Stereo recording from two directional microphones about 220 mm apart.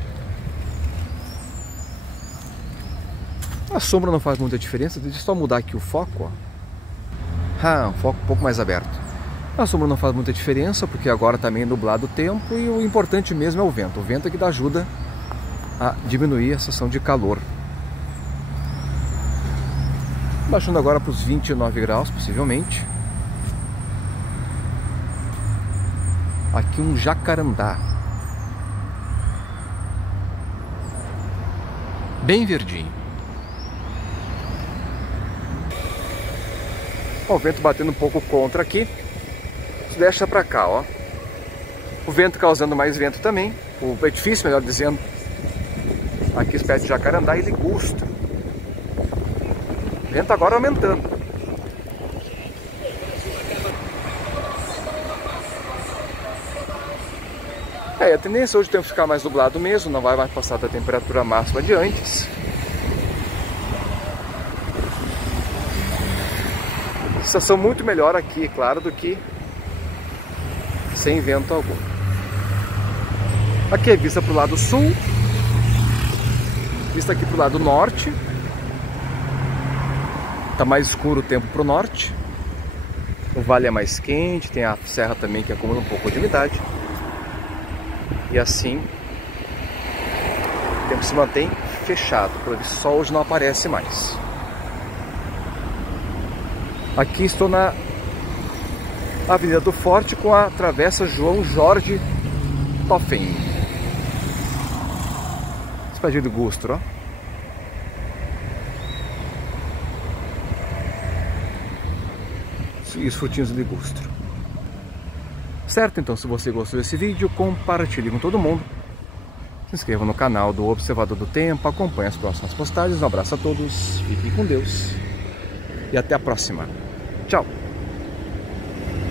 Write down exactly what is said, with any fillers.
A sombra não faz muita diferença, deixa eu só mudar aqui o foco, ó. Ah, um foco um pouco mais aberto. A sombra não faz muita diferença, porque agora está meio nublado o tempo e o importante mesmo é o vento. O vento é que dá ajuda a diminuir a sensação de calor. Baixando agora para os vinte e nove graus, possivelmente. Aqui um jacarandá. Bem verdinho. Ó, o vento batendo um pouco contra aqui. Deixa para cá, ó. O vento causando mais vento também. O edifício, melhor dizendo. Aqui espécie de jacarandá e ligusto. O vento agora aumentando. É, a tendência hoje tem que ficar mais nublado mesmo. Não vai mais passar da temperatura máxima de antes. Sensação muito melhor aqui, claro, do que sem vento algum. Aqui é vista para o lado sul, vista aqui para o lado norte. Está mais escuro o tempo para o norte. O vale é mais quente, tem a serra também que acumula um pouco de umidade. E assim o tempo se mantém fechado, porque o sol hoje não aparece mais. Aqui estou na Avenida do Forte com a Travessa João Jorge Toffem. Espadinho do Gusto, ó. E os frutinhos de Gusto. Certo? Então, se você gostou desse vídeo, compartilhe com todo mundo. Se inscreva no canal do Observador do Tempo, acompanhe as próximas postagens. Um abraço a todos, fiquem com Deus e até a próxima. Tchau!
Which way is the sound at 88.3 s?
10° left (ahead or behind).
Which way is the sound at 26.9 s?
5° left (ahead or behind).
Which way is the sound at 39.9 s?
10° left (ahead or behind).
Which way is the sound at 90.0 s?
45° left (ahead or behind).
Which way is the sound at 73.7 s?
15° left (ahead or behind).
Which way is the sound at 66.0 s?
55° left (ahead or behind).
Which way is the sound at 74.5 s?
15° left (ahead or behind).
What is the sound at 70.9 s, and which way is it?
Speech, 20° left (ahead or behind).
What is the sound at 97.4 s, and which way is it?
Speech, 10° left (ahead or behind).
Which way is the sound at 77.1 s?
15° left (ahead or behind).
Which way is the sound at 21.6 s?
10° left (ahead or behind).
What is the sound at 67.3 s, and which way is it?
Speech, 20° left (ahead or behind).